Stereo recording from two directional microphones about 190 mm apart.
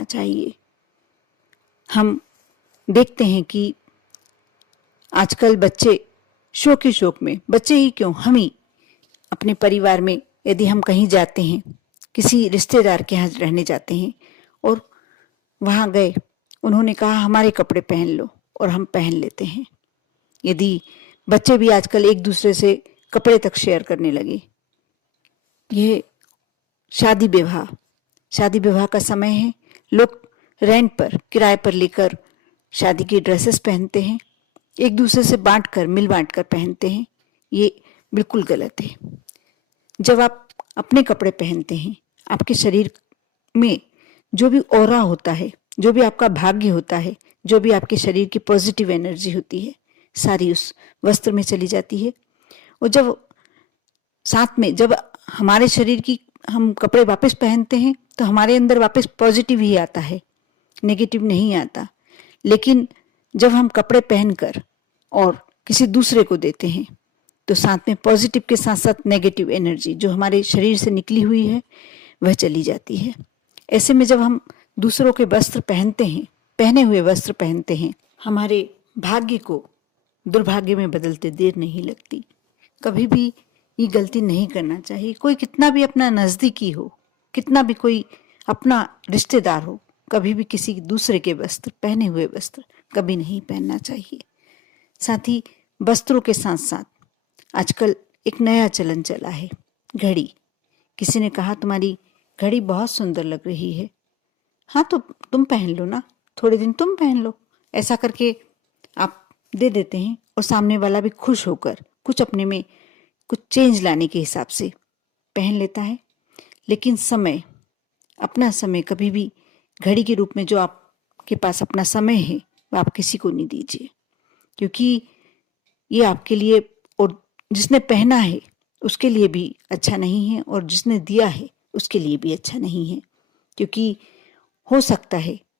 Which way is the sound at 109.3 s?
35° left (ahead or behind).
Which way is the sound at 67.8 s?
45° left (ahead or behind).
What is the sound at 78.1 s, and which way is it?
Speech, 30° left (ahead or behind).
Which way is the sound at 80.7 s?
40° left (ahead or behind).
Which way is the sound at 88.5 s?
25° left (ahead or behind).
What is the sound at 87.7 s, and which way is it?
Speech, 40° left (ahead or behind).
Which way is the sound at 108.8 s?
40° left (ahead or behind).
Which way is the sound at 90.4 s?
40° left (ahead or behind).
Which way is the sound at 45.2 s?
45° left (ahead or behind).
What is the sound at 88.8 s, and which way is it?
A woman's voice, 40° left (ahead or behind).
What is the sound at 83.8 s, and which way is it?
A woman's voice, 50° left (ahead or behind).